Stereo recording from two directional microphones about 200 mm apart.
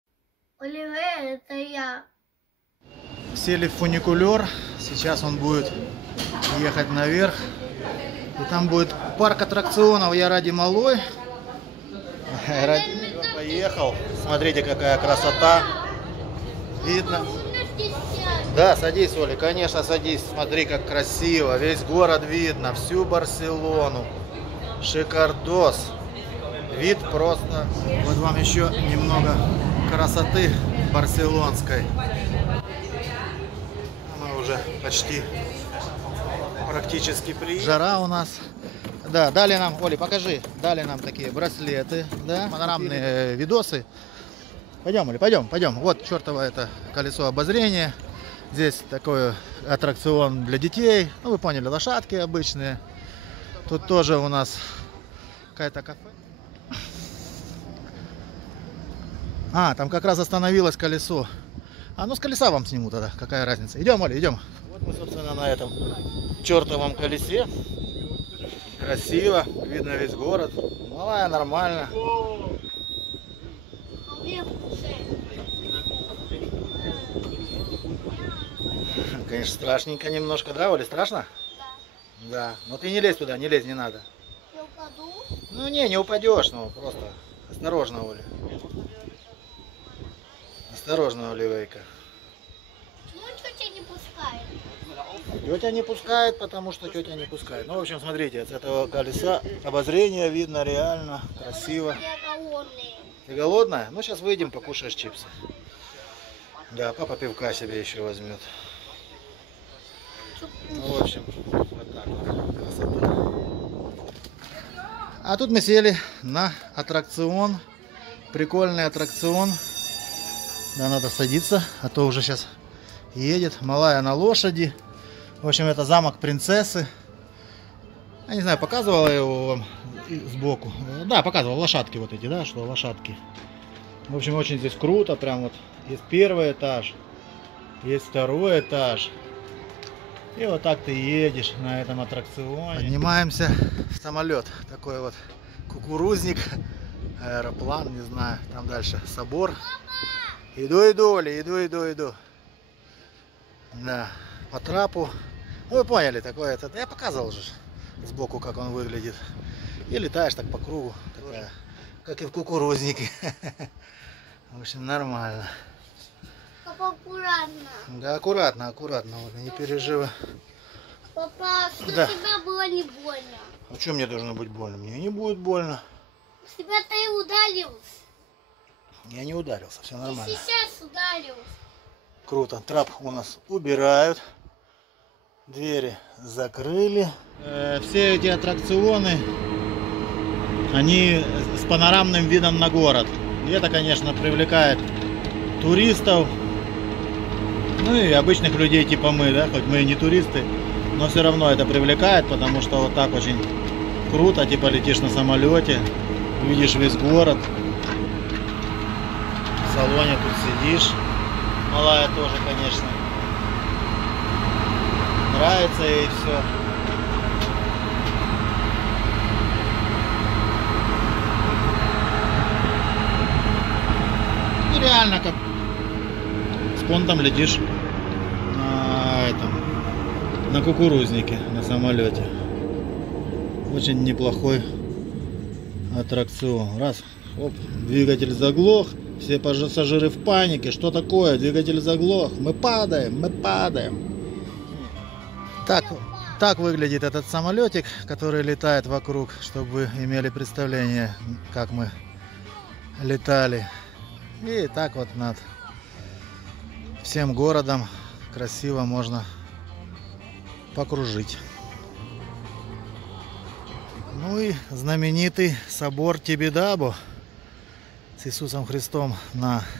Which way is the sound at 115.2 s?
Centre (ahead or behind).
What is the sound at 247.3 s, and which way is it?
Speech, centre (ahead or behind).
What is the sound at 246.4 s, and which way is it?
Speech, 5° left (ahead or behind).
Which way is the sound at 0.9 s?
Centre (ahead or behind).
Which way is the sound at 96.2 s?
Centre (ahead or behind).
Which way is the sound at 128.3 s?
5° left (ahead or behind).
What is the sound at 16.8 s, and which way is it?
Speech, 5° left (ahead or behind).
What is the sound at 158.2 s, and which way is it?
Speech, 5° right (ahead or behind).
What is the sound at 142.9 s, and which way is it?
Speech, centre (ahead or behind).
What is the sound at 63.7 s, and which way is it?
Speech, 10° left (ahead or behind).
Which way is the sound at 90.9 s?
5° left (ahead or behind).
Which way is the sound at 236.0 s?
45° left (ahead or behind).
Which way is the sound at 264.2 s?
Centre (ahead or behind).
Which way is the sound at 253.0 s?
5° left (ahead or behind).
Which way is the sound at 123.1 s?
Centre (ahead or behind).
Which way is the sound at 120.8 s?
20° right (ahead or behind).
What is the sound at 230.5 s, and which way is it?
Speech, 5° left (ahead or behind).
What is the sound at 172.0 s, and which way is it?
Speech, 10° right (ahead or behind).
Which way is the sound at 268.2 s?
Centre (ahead or behind).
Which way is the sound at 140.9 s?
10° left (ahead or behind).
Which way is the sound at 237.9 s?
45° left (ahead or behind).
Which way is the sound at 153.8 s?
5° right (ahead or behind).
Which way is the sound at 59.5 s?
5° left (ahead or behind).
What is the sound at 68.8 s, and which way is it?
Speech, 5° right (ahead or behind).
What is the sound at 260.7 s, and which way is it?
Speech, 5° left (ahead or behind).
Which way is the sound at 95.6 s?
15° left (ahead or behind).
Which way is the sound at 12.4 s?
Centre (ahead or behind).